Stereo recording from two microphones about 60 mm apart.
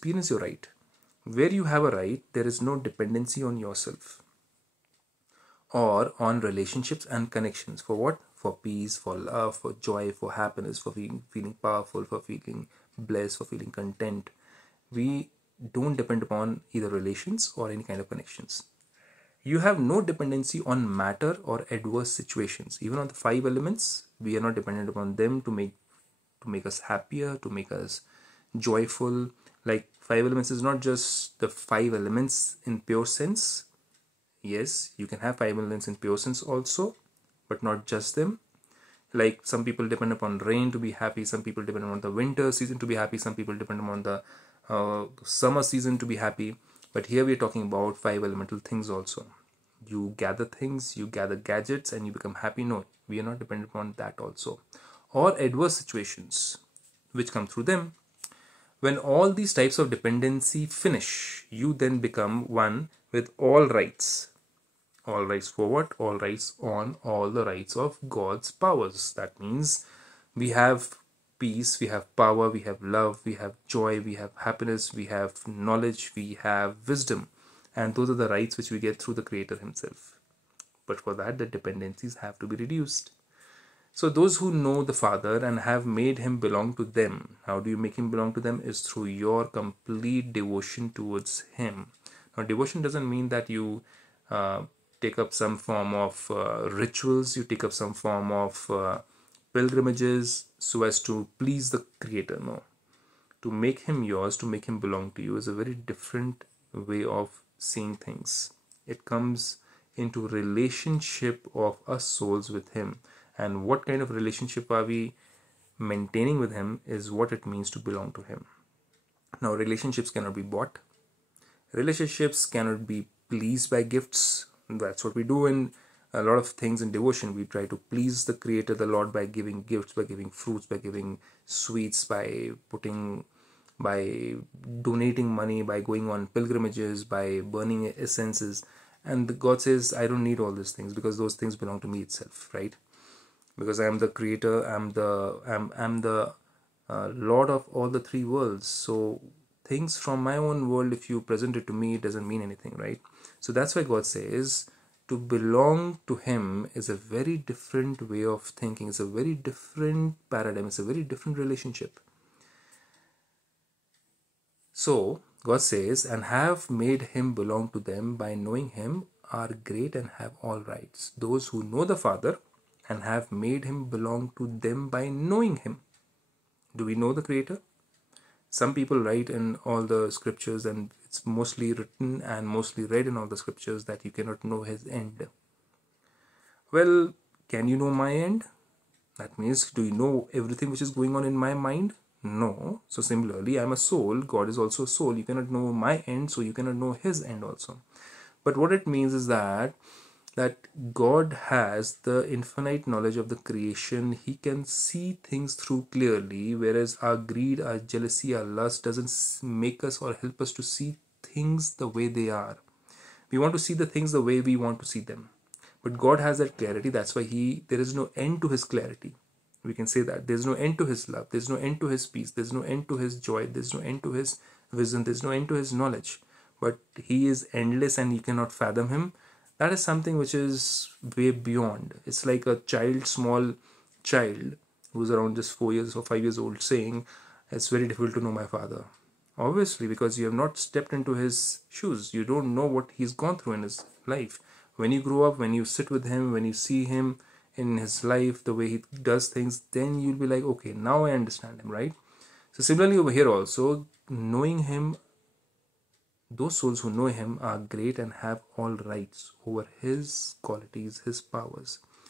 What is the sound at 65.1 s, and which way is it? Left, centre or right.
Speech, right.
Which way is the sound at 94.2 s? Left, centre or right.
Right.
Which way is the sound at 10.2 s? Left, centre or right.
Right.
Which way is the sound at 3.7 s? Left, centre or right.
Centre.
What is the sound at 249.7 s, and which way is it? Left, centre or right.
Speech, centre.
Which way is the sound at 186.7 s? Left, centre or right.
Centre.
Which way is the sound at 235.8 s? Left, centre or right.
Centre.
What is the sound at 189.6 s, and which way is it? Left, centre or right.
Speech, centre.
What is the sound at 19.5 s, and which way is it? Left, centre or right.
Speech, centre.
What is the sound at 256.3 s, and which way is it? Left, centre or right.
Speech, centre.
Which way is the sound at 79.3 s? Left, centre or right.
Centre.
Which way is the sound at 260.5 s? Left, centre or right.
Centre.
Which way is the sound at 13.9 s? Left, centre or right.
Right.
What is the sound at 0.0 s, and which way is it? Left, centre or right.
Speech, centre.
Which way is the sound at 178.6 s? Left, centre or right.
Centre.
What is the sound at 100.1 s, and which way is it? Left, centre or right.
Speech, centre.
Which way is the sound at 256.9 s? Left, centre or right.
Centre.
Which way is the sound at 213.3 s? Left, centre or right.
Centre.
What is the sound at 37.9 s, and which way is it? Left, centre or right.
Speech, centre.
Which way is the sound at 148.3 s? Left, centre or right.
Centre.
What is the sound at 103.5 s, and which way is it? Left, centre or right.
Speech, centre.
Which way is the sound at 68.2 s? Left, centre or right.
Centre.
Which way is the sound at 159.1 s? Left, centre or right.
Centre.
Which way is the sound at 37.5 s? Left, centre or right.
Right.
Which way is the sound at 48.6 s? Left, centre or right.
Centre.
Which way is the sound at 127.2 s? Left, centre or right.
Centre.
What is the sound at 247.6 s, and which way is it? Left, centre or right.
Speech, centre.